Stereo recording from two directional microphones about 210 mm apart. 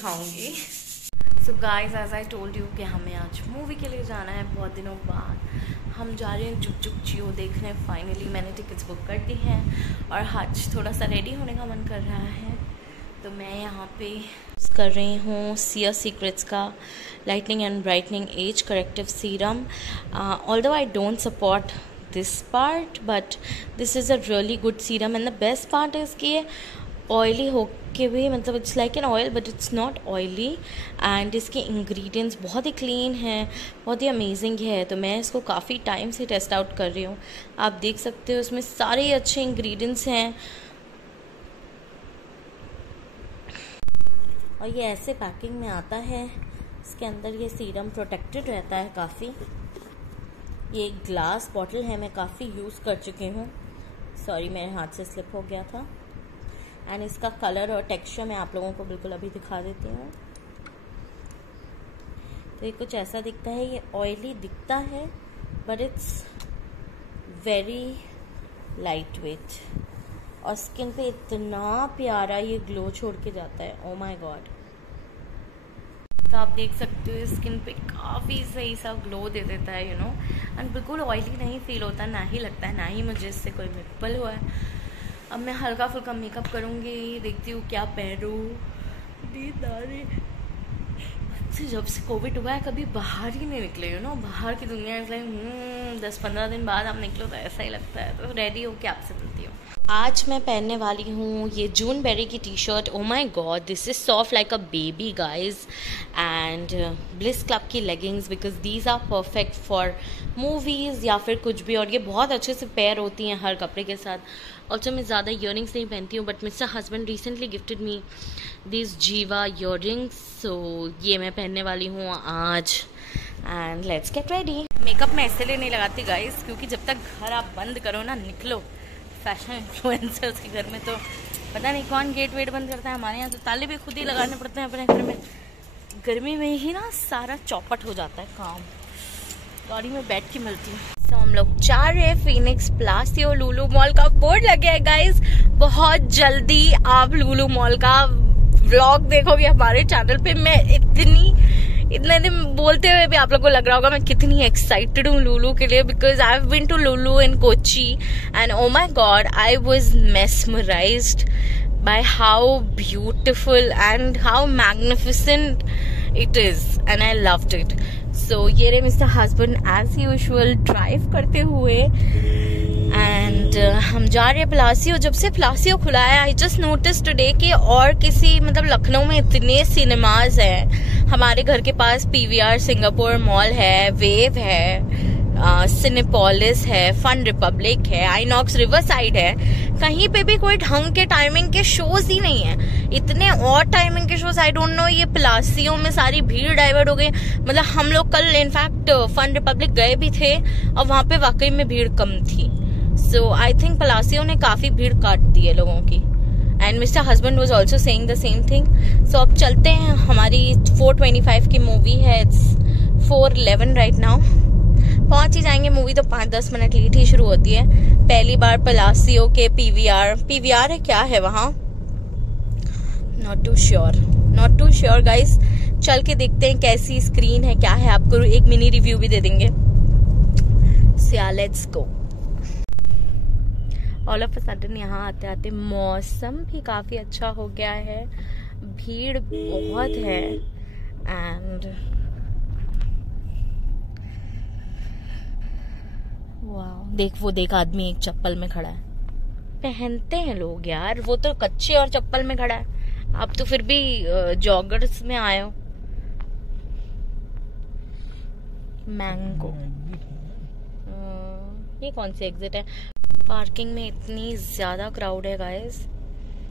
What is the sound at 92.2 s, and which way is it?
A woman's voice, centre (ahead or behind).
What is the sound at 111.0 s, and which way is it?
A woman's voice, centre (ahead or behind).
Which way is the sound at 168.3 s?
5° right (ahead or behind).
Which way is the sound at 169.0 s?
40° right (ahead or behind).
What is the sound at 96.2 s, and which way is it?
A woman's voice, centre (ahead or behind).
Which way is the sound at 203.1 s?
Centre (ahead or behind).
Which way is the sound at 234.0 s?
5° left (ahead or behind).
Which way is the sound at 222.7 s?
10° right (ahead or behind).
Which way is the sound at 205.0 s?
10° right (ahead or behind).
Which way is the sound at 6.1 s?
Centre (ahead or behind).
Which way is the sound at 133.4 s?
Centre (ahead or behind).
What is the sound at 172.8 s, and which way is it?
Speech, 10° right (ahead or behind).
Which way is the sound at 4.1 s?
Centre (ahead or behind).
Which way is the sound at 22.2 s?
Centre (ahead or behind).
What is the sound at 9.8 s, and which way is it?
A woman's voice, centre (ahead or behind).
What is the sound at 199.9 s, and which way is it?
Speech, centre (ahead or behind).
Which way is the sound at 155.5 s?
10° left (ahead or behind).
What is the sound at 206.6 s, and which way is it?
Speech, 5° left (ahead or behind).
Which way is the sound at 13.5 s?
Centre (ahead or behind).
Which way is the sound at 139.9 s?
Centre (ahead or behind).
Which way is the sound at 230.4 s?
Centre (ahead or behind).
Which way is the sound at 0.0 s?
Centre (ahead or behind).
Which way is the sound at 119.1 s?
5° left (ahead or behind).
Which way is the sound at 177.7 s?
5° left (ahead or behind).